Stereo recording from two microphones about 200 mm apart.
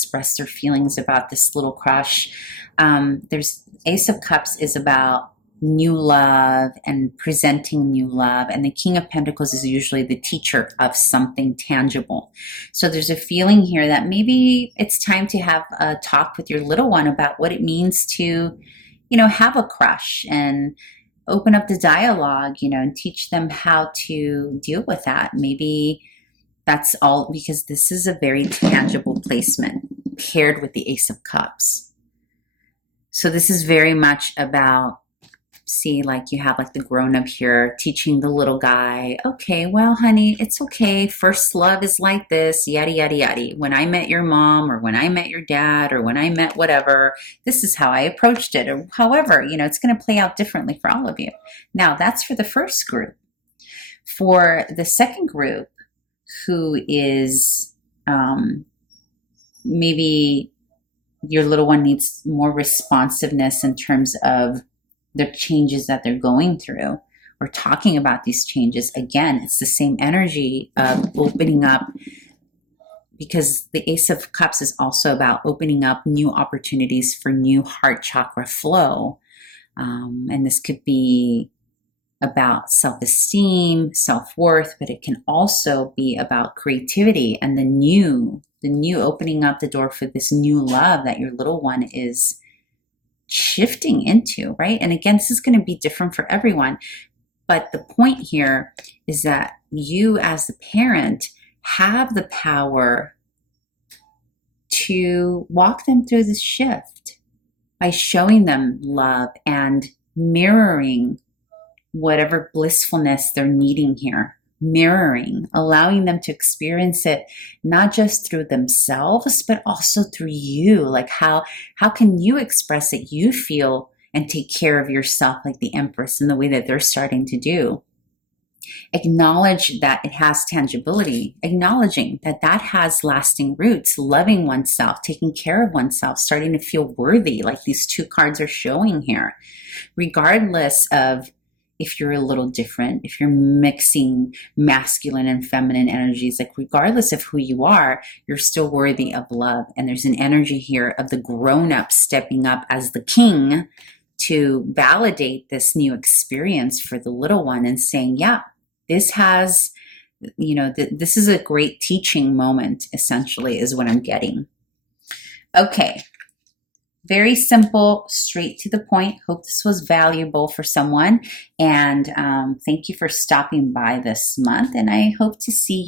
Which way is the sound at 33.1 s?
50° left (ahead or behind).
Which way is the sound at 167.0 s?
45° left (ahead or behind).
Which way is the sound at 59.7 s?
45° left (ahead or behind).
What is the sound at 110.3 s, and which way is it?
Speech, 50° left (ahead or behind).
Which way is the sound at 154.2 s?
50° left (ahead or behind).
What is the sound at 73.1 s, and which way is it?
Speech, 55° left (ahead or behind).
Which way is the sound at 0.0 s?
50° left (ahead or behind).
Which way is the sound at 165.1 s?
50° left (ahead or behind).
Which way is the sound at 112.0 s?
45° left (ahead or behind).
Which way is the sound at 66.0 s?
45° left (ahead or behind).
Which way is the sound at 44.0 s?
55° left (ahead or behind).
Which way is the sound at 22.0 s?
50° left (ahead or behind).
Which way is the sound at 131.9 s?
50° left (ahead or behind).